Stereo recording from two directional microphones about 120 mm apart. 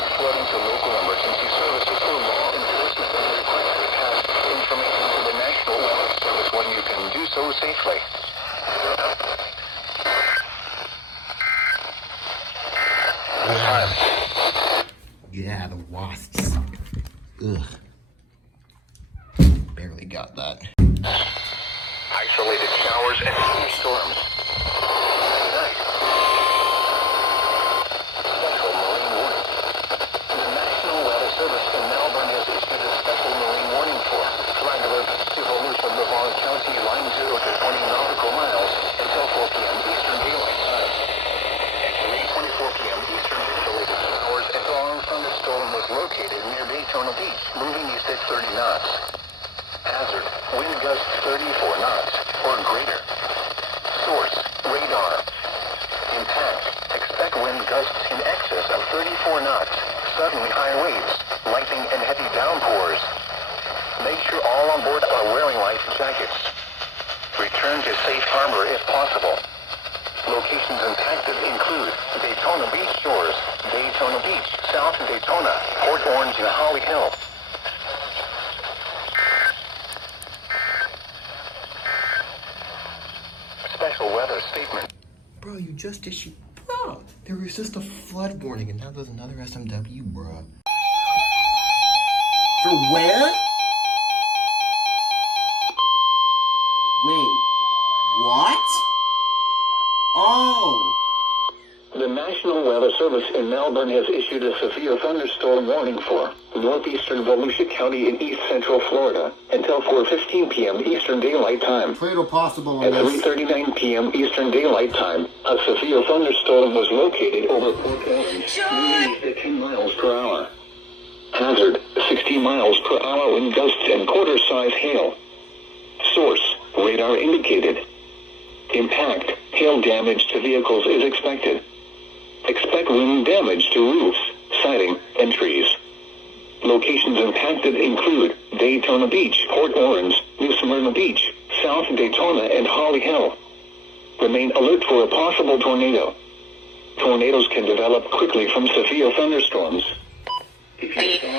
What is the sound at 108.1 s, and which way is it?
Speech, 10° left (ahead or behind).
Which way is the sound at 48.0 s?
30° left (ahead or behind).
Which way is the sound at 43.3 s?
30° left (ahead or behind).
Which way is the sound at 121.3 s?
5° left (ahead or behind).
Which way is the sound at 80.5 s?
35° left (ahead or behind).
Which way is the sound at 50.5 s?
30° left (ahead or behind).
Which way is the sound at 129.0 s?
10° left (ahead or behind).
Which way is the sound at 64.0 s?
30° left (ahead or behind).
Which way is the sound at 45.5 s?
35° left (ahead or behind).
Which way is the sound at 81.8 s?
30° left (ahead or behind).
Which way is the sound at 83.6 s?
30° left (ahead or behind).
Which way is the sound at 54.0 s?
30° left (ahead or behind).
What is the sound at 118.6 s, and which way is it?
Speech, 5° left (ahead or behind).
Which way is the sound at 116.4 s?
5° left (ahead or behind).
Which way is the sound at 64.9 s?
30° left (ahead or behind).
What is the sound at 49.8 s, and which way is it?
Radio, 30° left (ahead or behind).